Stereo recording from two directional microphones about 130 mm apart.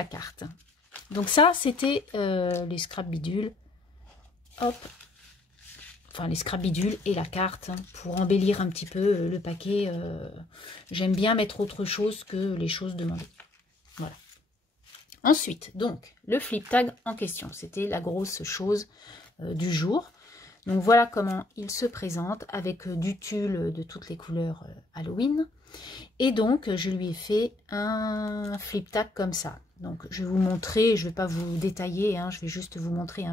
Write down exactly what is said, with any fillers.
la carte. Donc ça, c'était euh, les scrap bidules. Hop. Enfin, les scrap bidules et la carte hein, pour embellir un petit peu euh, le paquet. Euh, J'aime bien mettre autre chose que les choses demandées. Voilà. Ensuite, donc, le flip tag en question. C'était la grosse chose euh, du jour. Donc, voilà comment il se présente avec euh, du tulle de toutes les couleurs euh, Halloween. Et donc, je lui ai fait un flip tag comme ça. Donc, je vais vous montrer, je ne vais pas vous détailler, hein, je vais juste vous montrer un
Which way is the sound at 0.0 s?
30° left (ahead or behind).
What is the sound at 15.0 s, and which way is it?
Speech, 80° left.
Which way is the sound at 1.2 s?
40° left (ahead or behind).